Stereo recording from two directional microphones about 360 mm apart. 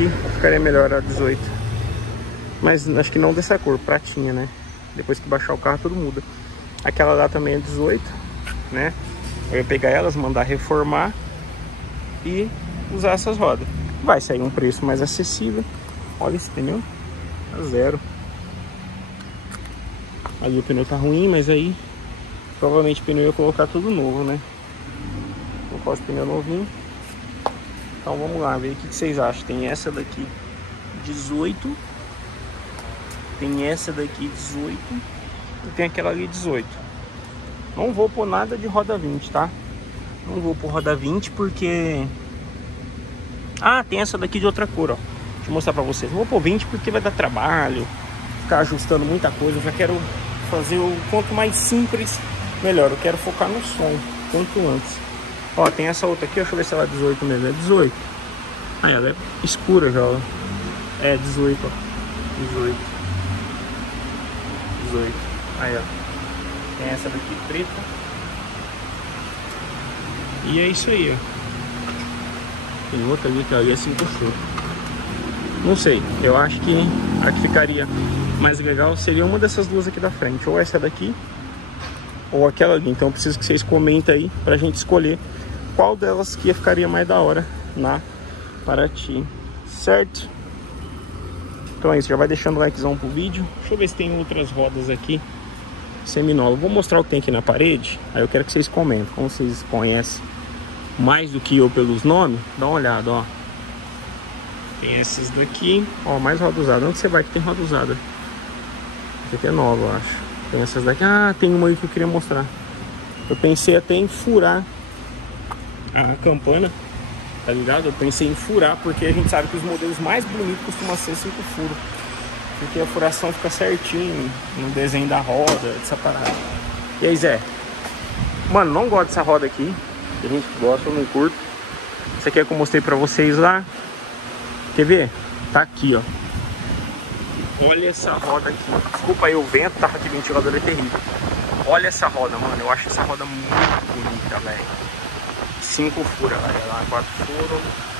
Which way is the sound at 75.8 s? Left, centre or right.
Centre.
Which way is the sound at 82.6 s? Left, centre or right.
Left.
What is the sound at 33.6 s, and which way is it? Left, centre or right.
Speech, centre.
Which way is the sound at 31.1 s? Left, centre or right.
Centre.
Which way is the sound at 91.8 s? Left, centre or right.
Centre.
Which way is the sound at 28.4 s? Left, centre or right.
Centre.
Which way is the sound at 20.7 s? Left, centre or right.
Centre.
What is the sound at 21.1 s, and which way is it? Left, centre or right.
Speech, centre.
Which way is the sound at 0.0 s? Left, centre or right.
Centre.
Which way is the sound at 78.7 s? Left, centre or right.
Left.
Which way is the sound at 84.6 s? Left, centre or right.
Centre.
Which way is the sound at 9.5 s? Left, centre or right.
Centre.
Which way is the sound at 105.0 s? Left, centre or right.
Left.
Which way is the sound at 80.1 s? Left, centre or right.
Centre.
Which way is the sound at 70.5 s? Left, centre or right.
Centre.